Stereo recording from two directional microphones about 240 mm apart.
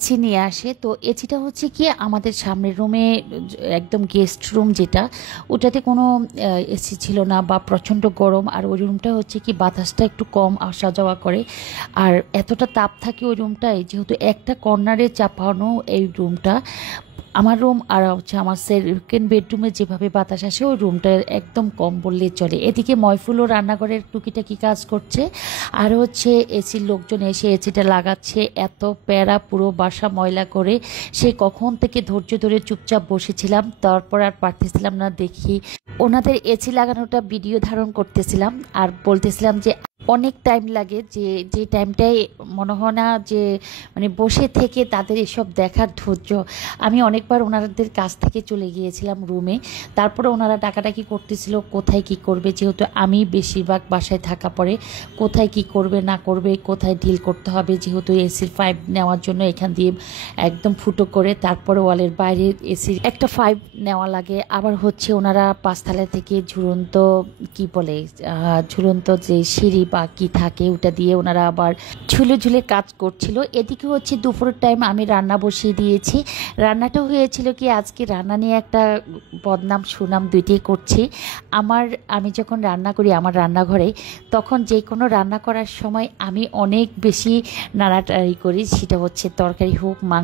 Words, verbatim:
AC নিয়ে আসে। তো এসিটা হচ্ছে কি আমাদের সামনের রুমে একদম গেস্ট রুম যেটা, ওটাতে কোনো এসি ছিল না বা প্রচণ্ড গরম, আর ওই রুমটা হচ্ছে কি বাতাসটা একটু কম আসা যাওয়া করে, আর এতটা তাপ থাকে ওই রুমটায়, যেহেতু একটা কর্নারে চাপানো এই রুমটা, আমার রুম আর হচ্ছে আমার সেকেন্ড বেডরুমে যেভাবে বাতাস আসে ওই রুমটা একদম কম বললে চলে। এদিকে ময়ফুলও রান্নাঘরের টুকিটাকি কাজ করছে, আর হচ্ছে এসির লোকজন এসে এসিটা লাগাচ্ছে। এত প্যারা, পুরো বাসা ময়লা করে, সে কখন থেকে ধৈর্য ধরে চুপচাপ বসেছিলাম, তারপর আর পারতেছিলাম না, দেখি ওনাদের এসি লাগানোটা ভিডিও ধারণ করতেছিলাম আর বলতেছিলাম যে অনেক টাইম লাগে, যে যে টাইমটাই মনে হয় না যে মানে বসে থেকে তাদের এসব দেখার ধৈর্য। আমি অনেকবার ওনাদের কাছ থেকে চলে গিয়েছিলাম রুমে, তারপরে ওনারা ডাকাডাকি করতেছিল কোথায় কি করবে, যেহেতু আমি বেশিরভাগ বাসায় থাকা পরে কোথায় কি করবে না করবে, কোথায় ডিল করতে হবে, যেহেতু এসির পাইপ নেওয়ার জন্য এখান দিয়ে একদম ফুটো করে তারপরে ওয়ালের বাইরে এসির একটা পাইপ নেওয়া লাগে। আবার হচ্ছে ওনারা পাঁচতলা থেকে ঝুলন্ত কি বলে ঝুলন্ত যে সিঁড়ি বা কি থাকে ওটা দিয়ে ওনারা আবার ঝুলে ঝুলে কাজ করছিল। এদিকে হচ্ছে দুপুরের টাইম আমি রান্না বসিয়ে দিয়েছি। রান্নাটা হয়েছিল কি আজকে রান্না নিয়ে একটা বদনাম সুনাম দুইটাই করছি। আমার আমি যখন রান্না করি আমার রান্নাঘরে, তখন যে কোনো রান্না করার সময় আমি অনেক বেশি নাড়াটাড়ি করি, সেটা হচ্ছে তরকারি হোক মাংস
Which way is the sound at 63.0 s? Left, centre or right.
Right.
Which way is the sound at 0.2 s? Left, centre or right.
Right.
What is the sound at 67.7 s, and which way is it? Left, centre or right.
Speech, right.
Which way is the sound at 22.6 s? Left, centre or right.
Right.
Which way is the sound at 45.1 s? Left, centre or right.
Right.